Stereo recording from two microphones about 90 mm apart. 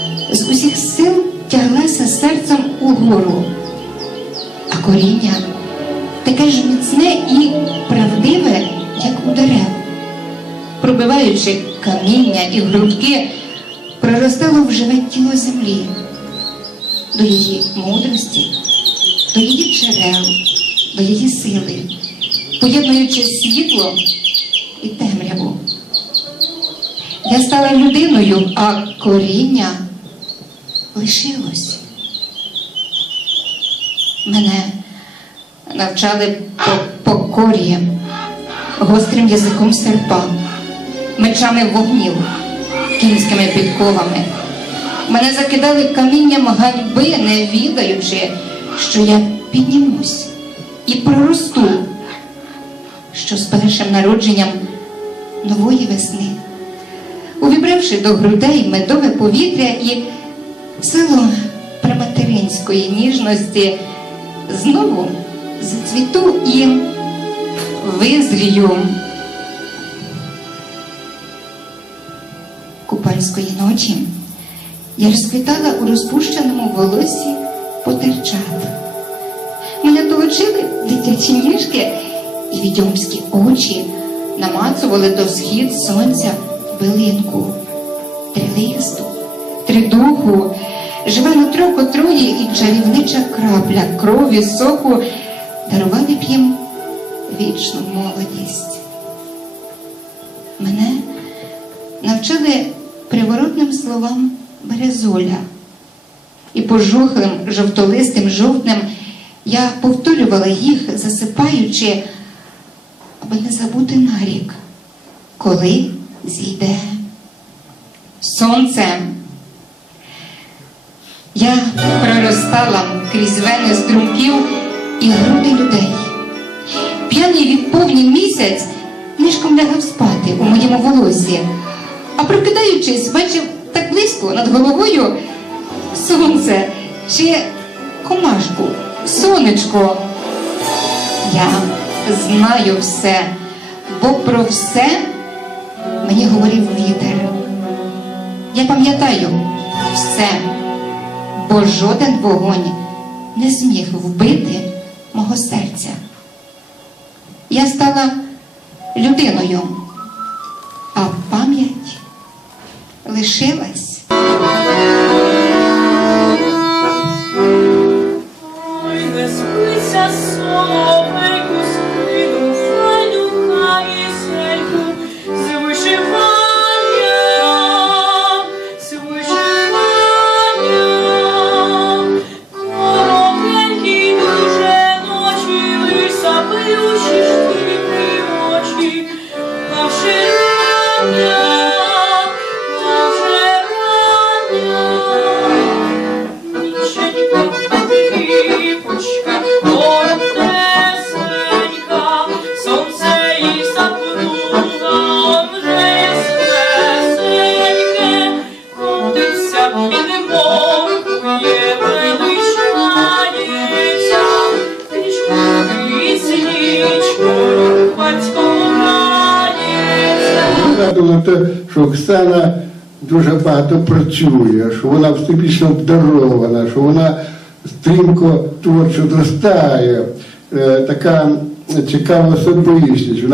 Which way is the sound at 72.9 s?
10° right (ahead or behind).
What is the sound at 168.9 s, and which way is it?
Music, 10° right (ahead or behind).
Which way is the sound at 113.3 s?
10° right (ahead or behind).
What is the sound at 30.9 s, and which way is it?
Speech, 10° right (ahead or behind).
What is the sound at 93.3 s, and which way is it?
Speech, 10° right (ahead or behind).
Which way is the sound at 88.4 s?
10° right (ahead or behind).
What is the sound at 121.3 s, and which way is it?
Speech, 10° right (ahead or behind).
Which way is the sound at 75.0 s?
10° right (ahead or behind).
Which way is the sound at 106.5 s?
15° right (ahead or behind).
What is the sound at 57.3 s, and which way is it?
A woman's voice, 10° right (ahead or behind).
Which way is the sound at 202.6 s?
5° right (ahead or behind).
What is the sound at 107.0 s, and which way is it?
Speech, 15° right (ahead or behind).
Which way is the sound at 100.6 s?
10° right (ahead or behind).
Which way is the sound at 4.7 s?
10° right (ahead or behind).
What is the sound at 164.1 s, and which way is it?
Accordion, 5° right (ahead or behind).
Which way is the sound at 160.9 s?
15° right (ahead or behind).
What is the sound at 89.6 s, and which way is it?
A woman's voice, 10° right (ahead or behind).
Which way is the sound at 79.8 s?
10° right (ahead or behind).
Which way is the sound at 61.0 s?
10° right (ahead or behind).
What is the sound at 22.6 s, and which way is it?
A woman's voice, 10° right (ahead or behind).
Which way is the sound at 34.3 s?
10° right (ahead or behind).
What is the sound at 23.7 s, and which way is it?
Speech, 10° right (ahead or behind).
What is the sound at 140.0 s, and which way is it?
Music, 10° right (ahead or behind).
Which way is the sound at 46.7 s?
10° right (ahead or behind).